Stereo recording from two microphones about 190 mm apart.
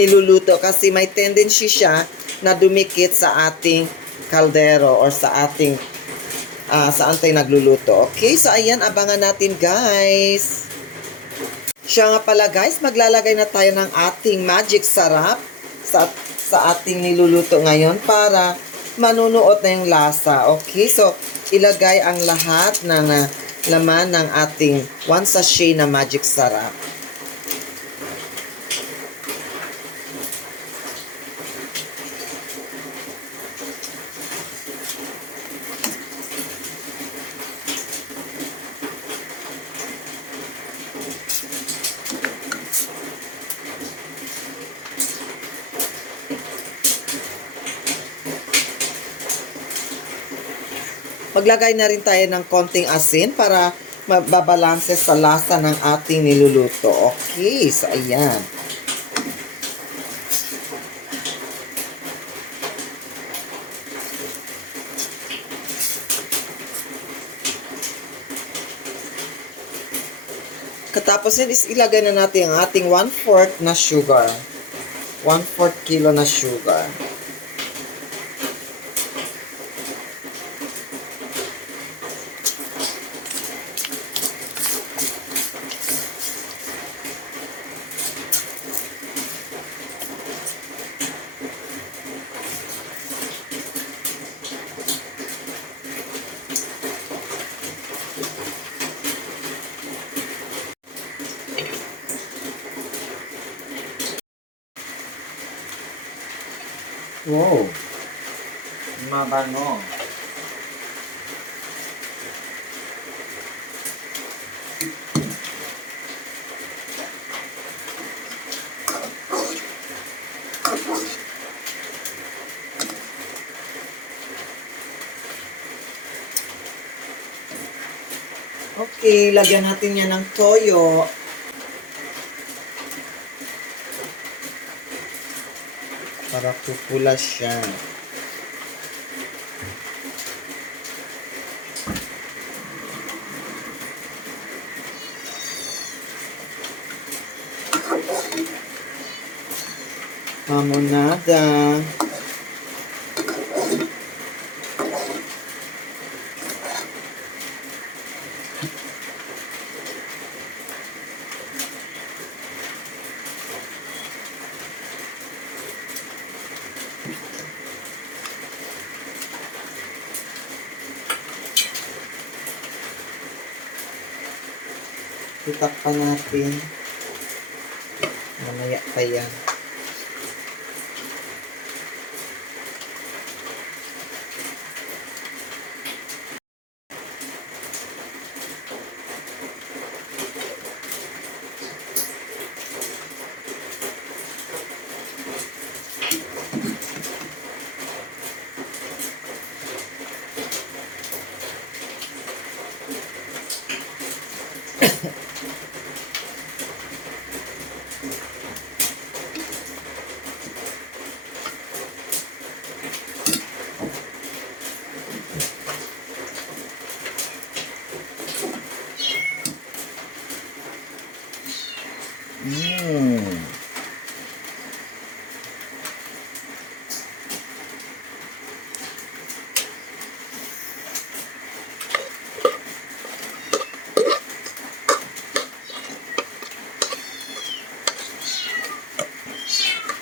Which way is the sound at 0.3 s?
50° left (ahead or behind).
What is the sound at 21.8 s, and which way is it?
Speech, 50° left (ahead or behind).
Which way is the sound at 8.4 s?
50° left (ahead or behind).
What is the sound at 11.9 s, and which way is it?
Speech, 50° left (ahead or behind).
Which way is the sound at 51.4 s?
45° left (ahead or behind).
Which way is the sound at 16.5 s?
40° left (ahead or behind).